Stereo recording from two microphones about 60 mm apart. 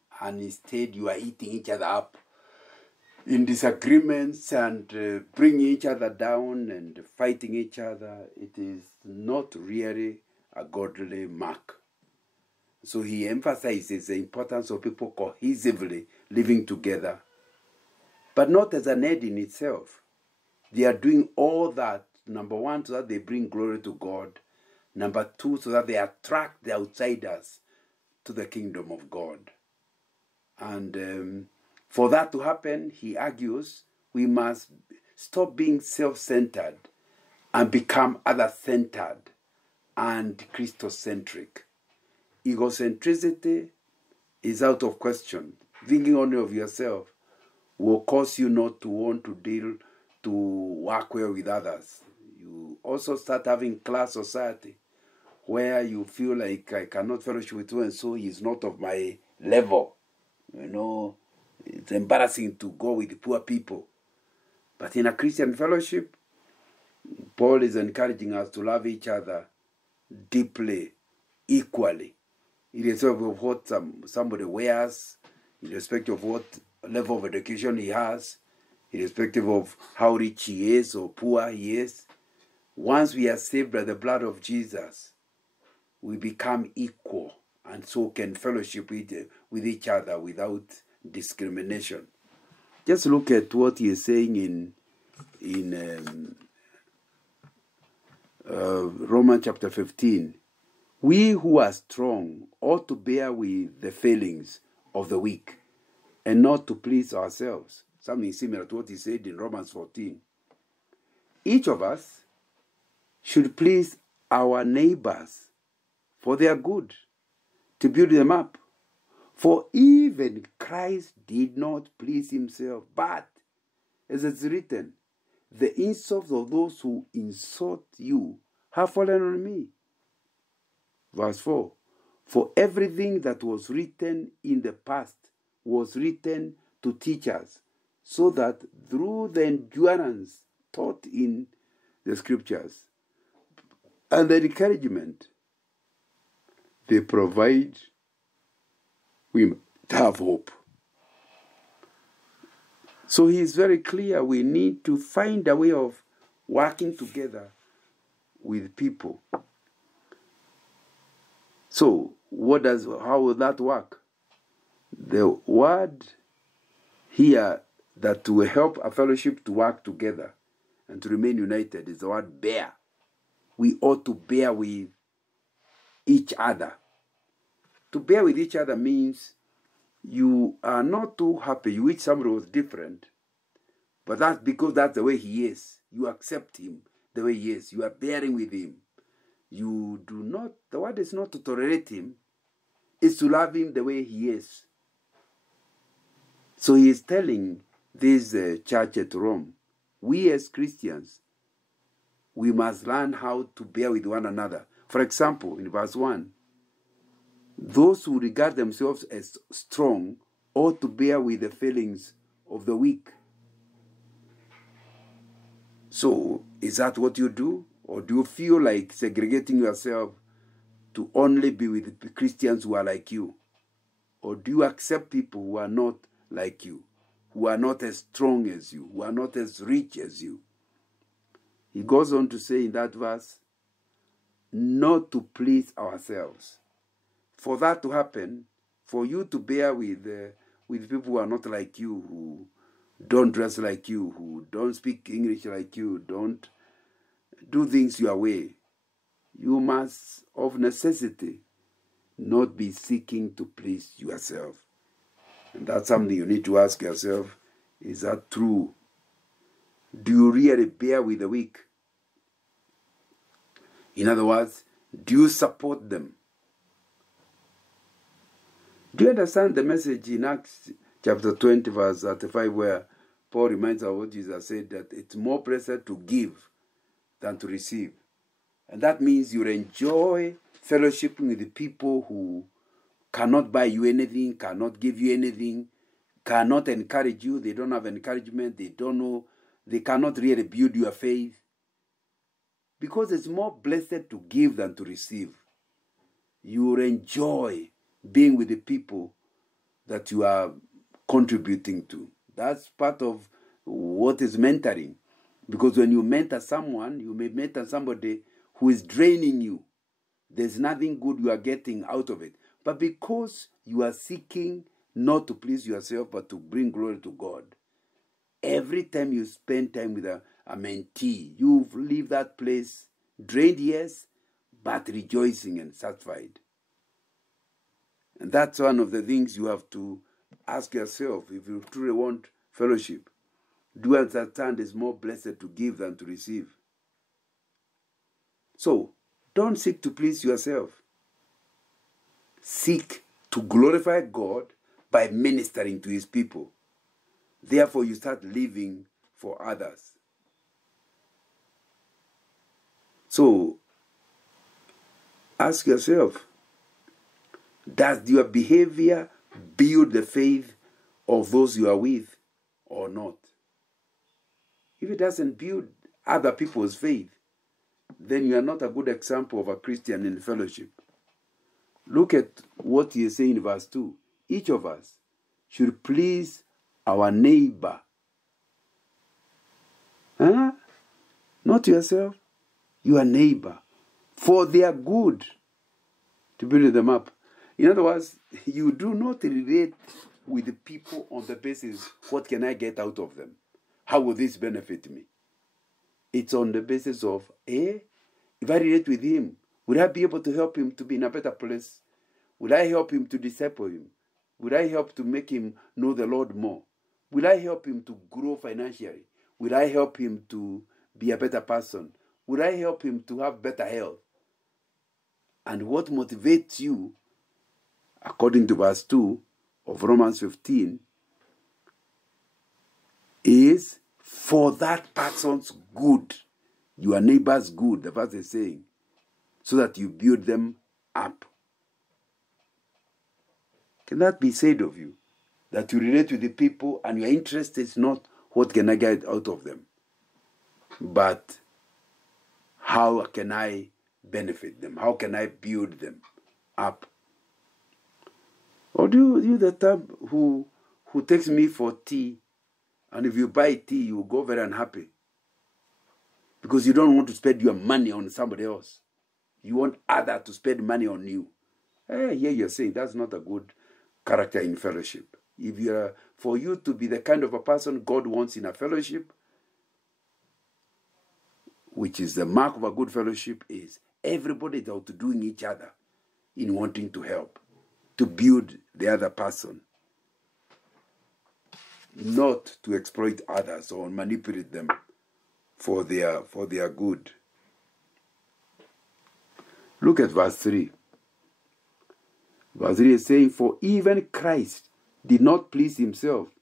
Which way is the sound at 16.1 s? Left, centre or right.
Left.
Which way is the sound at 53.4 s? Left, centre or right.
Centre.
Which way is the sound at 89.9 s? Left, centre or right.
Centre.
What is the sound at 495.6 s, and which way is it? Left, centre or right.
Speech, left.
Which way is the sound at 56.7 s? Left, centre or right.
Left.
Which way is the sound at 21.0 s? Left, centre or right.
Left.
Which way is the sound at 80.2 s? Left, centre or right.
Left.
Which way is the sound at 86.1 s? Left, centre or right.
Left.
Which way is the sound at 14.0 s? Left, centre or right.
Centre.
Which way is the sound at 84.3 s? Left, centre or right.
Centre.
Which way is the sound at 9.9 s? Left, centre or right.
Centre.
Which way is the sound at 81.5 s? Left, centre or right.
Centre.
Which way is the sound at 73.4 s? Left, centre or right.
Left.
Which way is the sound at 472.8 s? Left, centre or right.
Left.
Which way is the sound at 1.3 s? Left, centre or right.
Centre.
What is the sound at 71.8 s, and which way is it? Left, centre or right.
Speech, left.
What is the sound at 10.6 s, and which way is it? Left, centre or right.
Speech, left.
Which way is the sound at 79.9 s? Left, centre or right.
Left.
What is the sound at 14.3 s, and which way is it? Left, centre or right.
Speech, left.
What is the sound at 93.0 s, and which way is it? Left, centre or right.
Speech, left.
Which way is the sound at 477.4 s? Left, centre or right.
Left.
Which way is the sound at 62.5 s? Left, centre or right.
Left.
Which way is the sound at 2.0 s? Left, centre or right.
Centre.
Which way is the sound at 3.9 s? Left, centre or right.
Centre.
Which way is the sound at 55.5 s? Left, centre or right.
Left.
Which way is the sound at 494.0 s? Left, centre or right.
Left.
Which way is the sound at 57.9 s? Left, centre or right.
Centre.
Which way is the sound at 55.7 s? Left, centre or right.
Centre.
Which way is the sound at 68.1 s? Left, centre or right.
Left.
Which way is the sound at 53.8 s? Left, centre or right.
Left.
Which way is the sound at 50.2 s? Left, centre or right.
Left.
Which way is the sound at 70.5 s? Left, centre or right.
Left.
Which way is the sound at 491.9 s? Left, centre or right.
Left.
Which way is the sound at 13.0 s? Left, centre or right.
Left.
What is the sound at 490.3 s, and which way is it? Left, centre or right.
Speech, left.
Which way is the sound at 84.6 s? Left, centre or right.
Centre.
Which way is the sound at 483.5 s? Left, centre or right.
Left.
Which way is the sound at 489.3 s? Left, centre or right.
Left.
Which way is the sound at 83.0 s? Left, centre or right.
Centre.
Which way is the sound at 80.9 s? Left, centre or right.
Left.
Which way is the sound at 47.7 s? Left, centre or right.
Left.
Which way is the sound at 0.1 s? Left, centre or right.
Centre.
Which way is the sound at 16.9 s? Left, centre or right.
Centre.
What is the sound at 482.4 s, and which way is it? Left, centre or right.
Speech, left.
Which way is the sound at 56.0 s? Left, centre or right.
Left.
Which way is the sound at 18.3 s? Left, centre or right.
Left.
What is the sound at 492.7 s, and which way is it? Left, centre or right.
Speech, left.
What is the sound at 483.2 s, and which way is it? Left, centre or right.
Speech, centre.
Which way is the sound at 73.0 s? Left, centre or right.
Centre.